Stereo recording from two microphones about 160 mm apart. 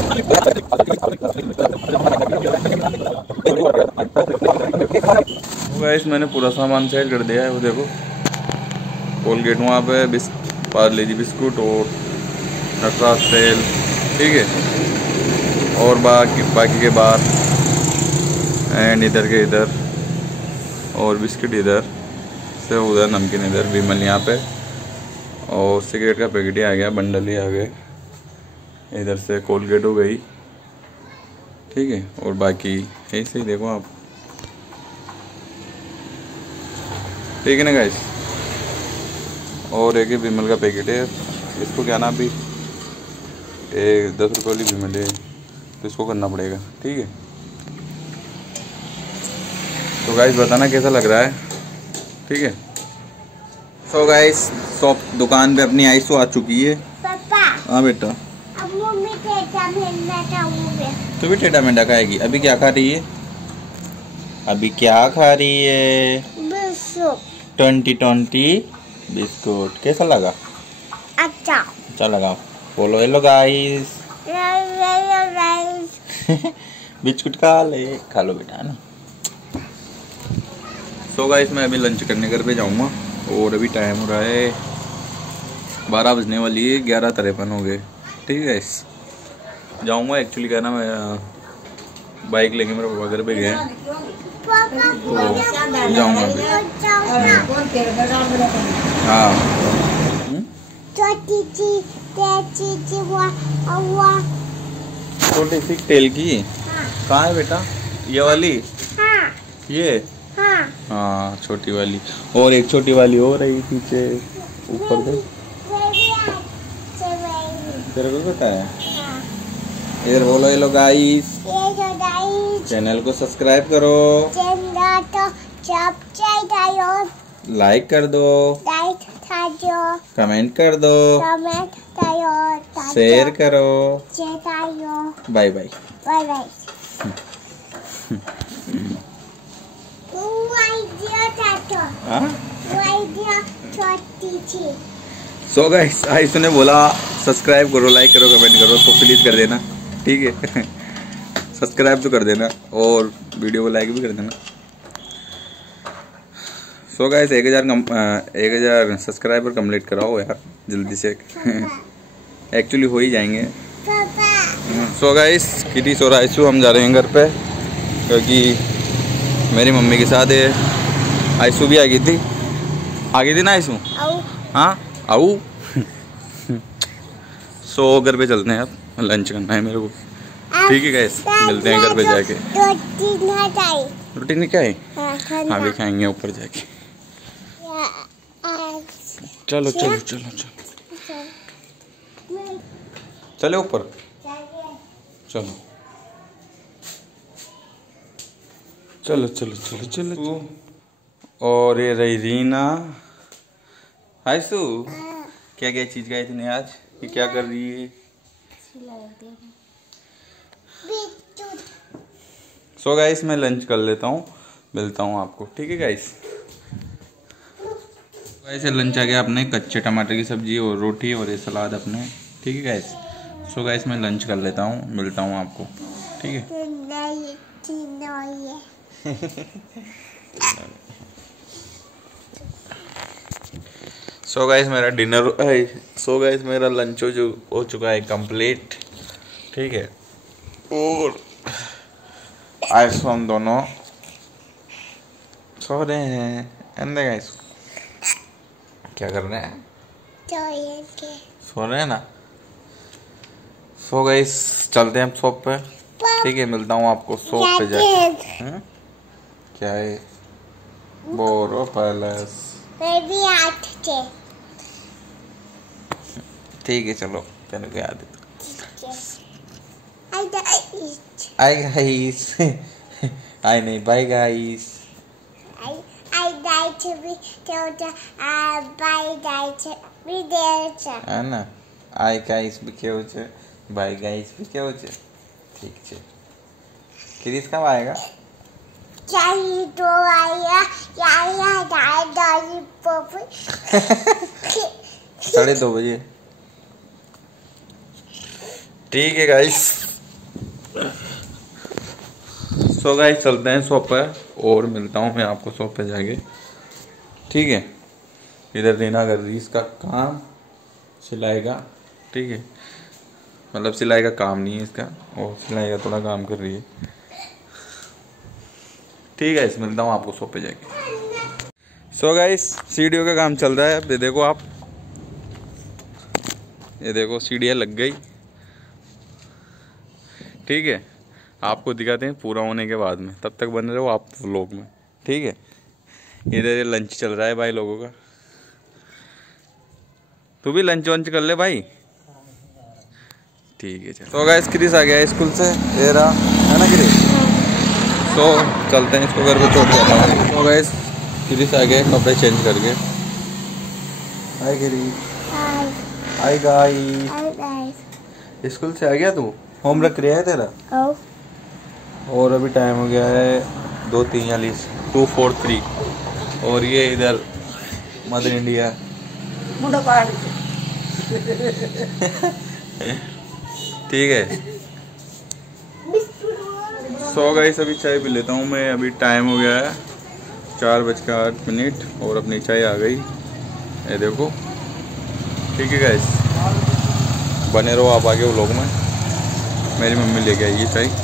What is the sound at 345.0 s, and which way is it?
Speech, 15° right (ahead or behind).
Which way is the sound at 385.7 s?
10° left (ahead or behind).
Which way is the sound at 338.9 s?
10° left (ahead or behind).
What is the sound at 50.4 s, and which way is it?
Speech, 5° left (ahead or behind).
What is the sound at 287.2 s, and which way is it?
Speech, 15° right (ahead or behind).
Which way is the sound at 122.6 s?
40° left (ahead or behind).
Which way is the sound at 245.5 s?
5° left (ahead or behind).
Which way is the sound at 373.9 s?
5° left (ahead or behind).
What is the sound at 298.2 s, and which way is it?
Wheeze, 5° left (ahead or behind).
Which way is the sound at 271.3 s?
25° right (ahead or behind).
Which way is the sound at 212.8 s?
5° left (ahead or behind).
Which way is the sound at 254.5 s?
10° left (ahead or behind).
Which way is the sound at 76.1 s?
55° left (ahead or behind).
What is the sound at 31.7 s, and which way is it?
Speech, 5° right (ahead or behind).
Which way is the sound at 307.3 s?
20° left (ahead or behind).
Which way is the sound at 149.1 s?
10° left (ahead or behind).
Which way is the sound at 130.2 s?
80° left.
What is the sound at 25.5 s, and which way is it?
Speech, 5° left (ahead or behind).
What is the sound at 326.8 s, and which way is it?
A man's voice, 10° left (ahead or behind).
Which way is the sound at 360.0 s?
15° left (ahead or behind).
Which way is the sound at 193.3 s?
Centre (ahead or behind).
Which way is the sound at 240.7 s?
Centre (ahead or behind).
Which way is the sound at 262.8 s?
15° left (ahead or behind).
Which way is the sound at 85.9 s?
10° left (ahead or behind).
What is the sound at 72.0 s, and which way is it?
Speech, 50° left (ahead or behind).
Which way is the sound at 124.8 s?
Centre (ahead or behind).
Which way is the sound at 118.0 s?
35° left (ahead or behind).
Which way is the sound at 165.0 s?
Centre (ahead or behind).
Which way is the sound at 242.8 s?
Centre (ahead or behind).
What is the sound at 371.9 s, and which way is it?
Speech, 25° right (ahead or behind).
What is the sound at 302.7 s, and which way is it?
Speech, 15° left (ahead or behind).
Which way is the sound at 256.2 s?
10° left (ahead or behind).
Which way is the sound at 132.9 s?
85° left.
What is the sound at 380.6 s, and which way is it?
Speech, 15° left (ahead or behind).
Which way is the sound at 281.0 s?
25° right (ahead or behind).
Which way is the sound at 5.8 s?
10° left (ahead or behind).